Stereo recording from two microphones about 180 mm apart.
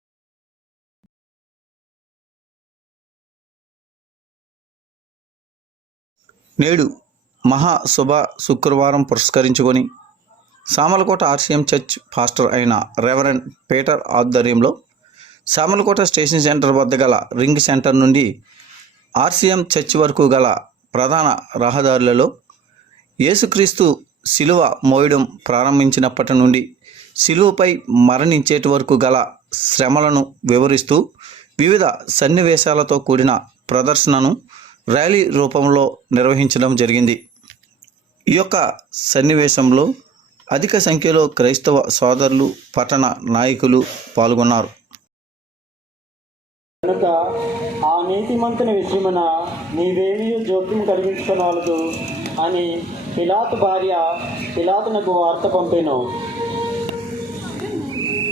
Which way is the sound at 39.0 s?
30° right (ahead or behind).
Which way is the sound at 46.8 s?
25° right (ahead or behind).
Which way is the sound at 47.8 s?
15° right (ahead or behind).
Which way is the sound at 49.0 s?
20° right (ahead or behind).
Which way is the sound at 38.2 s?
30° right (ahead or behind).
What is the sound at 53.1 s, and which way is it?
Speech, 30° right (ahead or behind).